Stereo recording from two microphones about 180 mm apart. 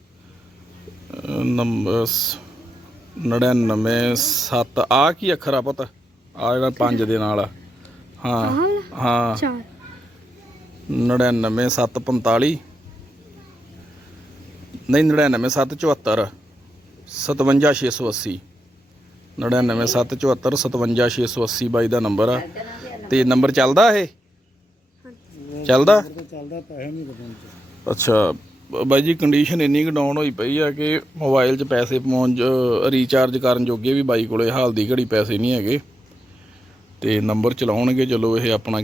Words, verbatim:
Number ਨੜਿਨਵੇਂ ਸੱਤ। ਆ ਕੀ ਅੱਖਰ ਆ ਪੁੱਤ? ਆ ਜਿਹੜਾ ਪੰਜ ਦੇ ਨਾਲ ਆ। ਹਾਂ ਹਾਂ ਨੜਿਨਵੇਂ ਸੱਤ ਪੰਤਾਲੀ ਨਹੀਂ ਨੜਿਨਵੇਂ ਸੱਤ ਚੁਹੱਤਰ ਸਤਵੰਜਾ ਛੇ ਸੌ ਅੱਸੀ। ਨੜਿਨਵੇਂ ਸੱਤ ਚੁਹੱਤਰ ਸਤਵੰਜਾ ਛੇ ਸੌ ਅੱਸੀ ਬਾਈ ਦਾ ਨੰਬਰ ਆ। ਤੇ ਨੰਬਰ ਚੱਲਦਾ ਇਹ? ਚੱਲਦਾ। ਅੱਛਾ ਬਾਈ ਜੀ ਕੰਡੀਸ਼ਨ ਇੰਨੀ ਕੁ ਡਾਊਨ ਹੋਈ ਪਈ ਆ ਕਿ ਮੋਬਾਈਲ 'ਚ ਪੈਸੇ ਪਵਾਉਣ ਰੀਚਾਰਜ ਕਰਨ ਜੋਗੇ ਵੀ ਬਾਈ ਕੋਲੇ ਹਾਲ ਦੀ ਘੜੀ ਪੈਸੇ ਨਹੀਂ ਹੈਗੇ। ਤੇ ਨੰਬਰ ਚਲਾਉਣਗੇ ਚਲੋ ਇਹ ਆਪਣਾ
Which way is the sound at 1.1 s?
5° right (ahead or behind).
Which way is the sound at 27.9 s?
15° left (ahead or behind).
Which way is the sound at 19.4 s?
5° right (ahead or behind).